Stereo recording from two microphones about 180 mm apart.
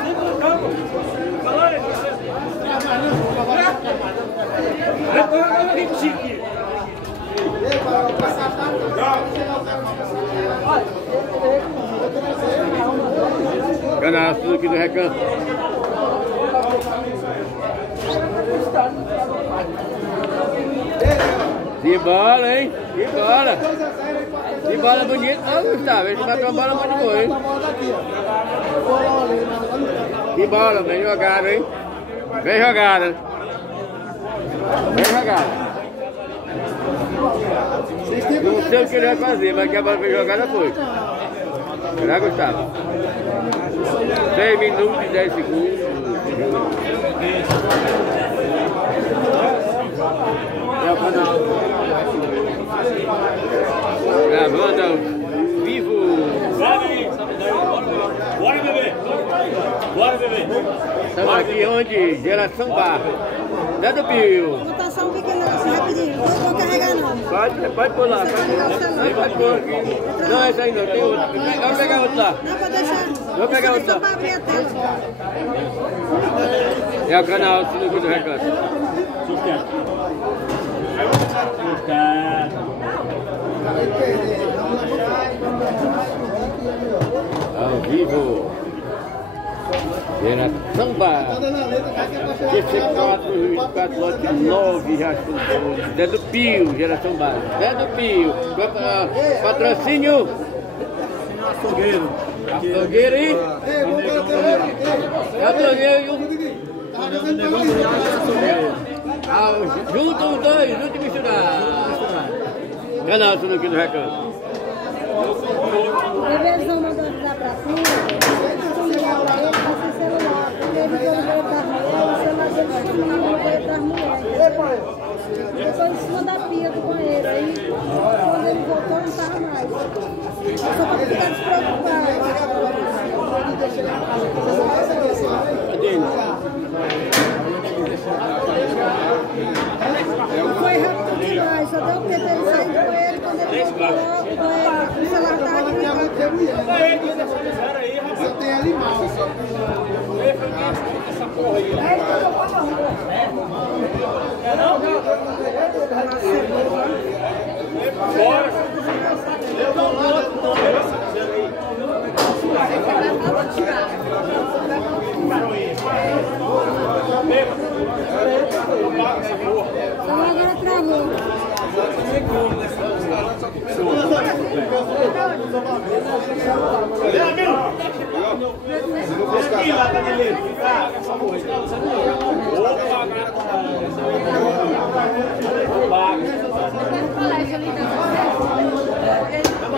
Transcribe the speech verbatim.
Canaço aqui do Recanto. Simbora, hein? Simbora. Simbora bonito. Olha, Gustavo, ele bateu uma bola muito boa, hein? Simbora, bem jogado, hein? Bem jogada. Bem jogada. Não sei o que ele vai fazer, mas que a bola bem jogada foi. Será, Gustavo? seis minutos e dez segundos. É o canal. Gravando ao vivo. Bora, bebê. Bora, bebê. Estamos aqui onde? Geração Bar. Né, do Pio? Vou botar só um pequeno assim rapidinho. Não vou carregar não. Pode, pode pôr lá. Pode, pode pôr aqui. Não, esse aí não. Tem outro. Vamos pegar outro lá. Não, pode deixar. Vou pegar outro lá. Só para abrir a tela. É o canal Sinuca do Recanto. Sustenta. Sustenta. Ao vivo. Geração Bar. Esse quatro, vinte e quatro, lote nove, já são Zé do Pio, Geração Bar. Zé do Pio. Patrocínio. Açougueiro. Açougueiro, hein? Açougueiro. Ah, junto os dois, junto e misturado. Canal Sinuca do Recanto. Eles vão mandar avisar pra cima. Depois em cima da pia do banheiro, aí quando ele voltou não estava mais. Só para ficar despreocupado. Foi rápido demais, só deu o tempo dele sair do banheiro quando ele voltou logo, o banheiro, o celular estava aqui no Você tem animal só. Essa porra aí. É não? Bora. Eu não vou. Agora travou. Opa,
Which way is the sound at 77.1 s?
10° right (ahead or behind).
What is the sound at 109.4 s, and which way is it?
A man's voice, 60° right (ahead or behind).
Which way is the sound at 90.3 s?
25° right (ahead or behind).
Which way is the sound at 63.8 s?
15° right (ahead or behind).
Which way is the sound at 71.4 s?
20° right (ahead or behind).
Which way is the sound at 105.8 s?
55° right (ahead or behind).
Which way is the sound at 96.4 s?
10° right (ahead or behind).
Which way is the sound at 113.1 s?
35° right (ahead or behind).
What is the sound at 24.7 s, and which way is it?
Speech, 15° right (ahead or behind).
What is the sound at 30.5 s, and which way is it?
Speech, 20° right (ahead or behind).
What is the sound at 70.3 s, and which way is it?
Speech, 20° right (ahead or behind).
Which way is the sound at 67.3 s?
10° right (ahead or behind).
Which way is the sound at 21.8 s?
15° right (ahead or behind).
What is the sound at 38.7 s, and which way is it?
Speech, 15° right (ahead or behind).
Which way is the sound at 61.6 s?
15° right (ahead or behind).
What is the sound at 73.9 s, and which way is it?
Speech, 55° right (ahead or behind).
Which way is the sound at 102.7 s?
55° right (ahead or behind).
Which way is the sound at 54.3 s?
Centre (ahead or behind).